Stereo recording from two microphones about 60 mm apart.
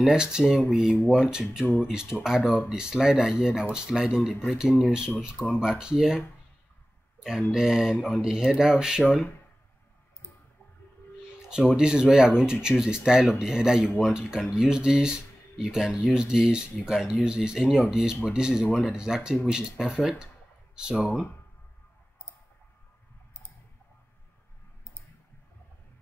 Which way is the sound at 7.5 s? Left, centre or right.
Centre.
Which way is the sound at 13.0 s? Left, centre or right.
Centre.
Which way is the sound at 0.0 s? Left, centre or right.
Centre.